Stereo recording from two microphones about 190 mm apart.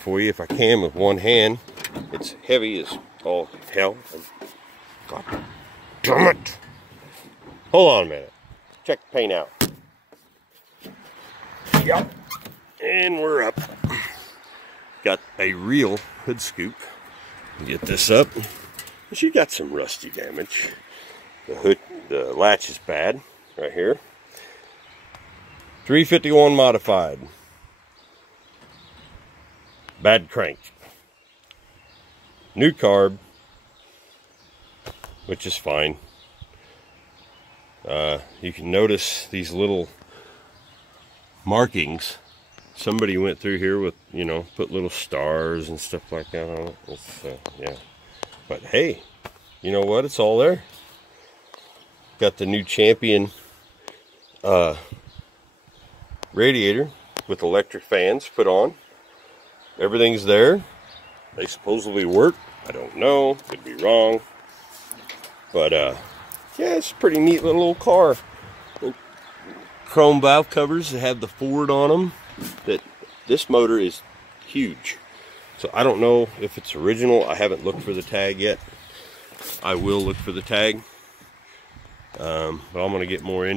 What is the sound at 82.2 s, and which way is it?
Speech, 15° right (ahead or behind).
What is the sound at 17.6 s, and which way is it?
Speech, 45° right (ahead or behind).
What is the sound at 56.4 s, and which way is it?
Speech, centre (ahead or behind).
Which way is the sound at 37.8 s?
5° right (ahead or behind).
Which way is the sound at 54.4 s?
5° left (ahead or behind).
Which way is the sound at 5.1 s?
5° right (ahead or behind).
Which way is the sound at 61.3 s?
15° right (ahead or behind).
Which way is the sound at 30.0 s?
10° right (ahead or behind).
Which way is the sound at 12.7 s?
15° right (ahead or behind).